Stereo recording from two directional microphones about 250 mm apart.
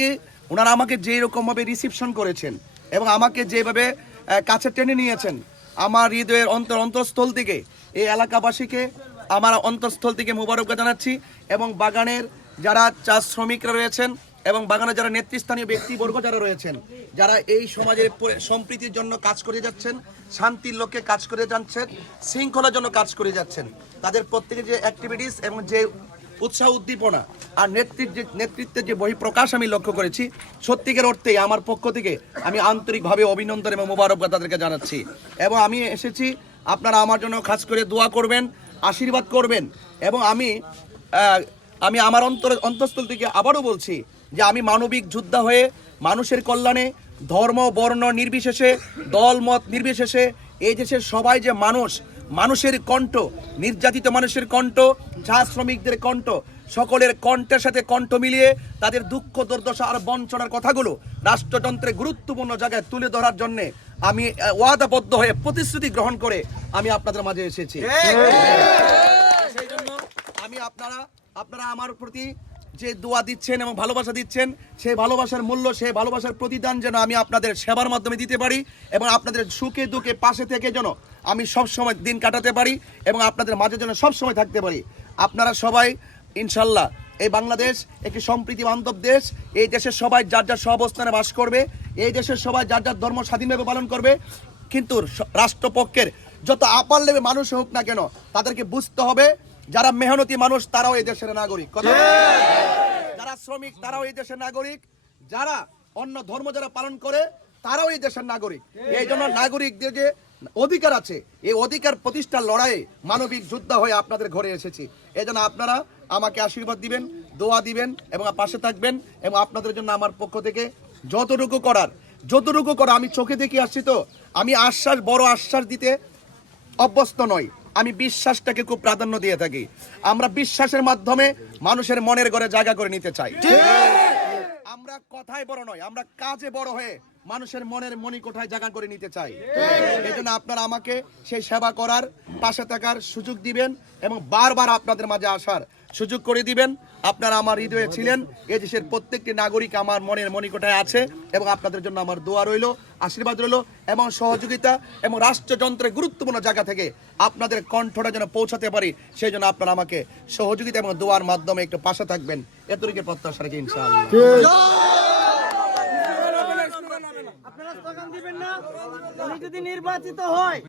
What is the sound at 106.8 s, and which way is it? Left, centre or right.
A man's voice, centre.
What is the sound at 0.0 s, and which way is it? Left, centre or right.
Speech, centre.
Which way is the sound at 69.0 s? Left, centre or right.
Right.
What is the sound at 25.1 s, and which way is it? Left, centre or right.
A man's voice, centre.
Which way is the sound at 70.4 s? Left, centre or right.
Centre.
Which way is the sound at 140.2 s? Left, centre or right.
Centre.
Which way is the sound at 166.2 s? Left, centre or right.
Right.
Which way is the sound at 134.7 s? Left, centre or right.
Centre.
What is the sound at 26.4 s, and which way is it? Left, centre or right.
Speech, right.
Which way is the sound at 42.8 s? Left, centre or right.
Centre.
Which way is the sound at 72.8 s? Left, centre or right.
Centre.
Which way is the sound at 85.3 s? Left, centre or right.
Centre.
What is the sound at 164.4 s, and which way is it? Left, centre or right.
Music, right.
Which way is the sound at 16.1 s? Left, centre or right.
Right.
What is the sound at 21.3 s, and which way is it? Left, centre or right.
A man's voice, centre.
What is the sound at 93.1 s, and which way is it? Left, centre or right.
A man's voice, centre.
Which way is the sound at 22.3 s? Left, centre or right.
Centre.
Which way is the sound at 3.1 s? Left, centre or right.
Centre.